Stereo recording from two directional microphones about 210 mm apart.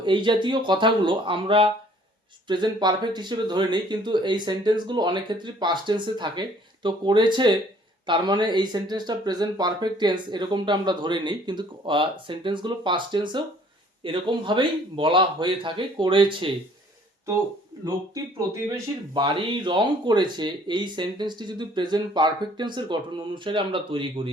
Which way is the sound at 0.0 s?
20° right (ahead or behind).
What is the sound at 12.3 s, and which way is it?
Speech, 25° right (ahead or behind).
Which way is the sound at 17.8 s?
15° right (ahead or behind).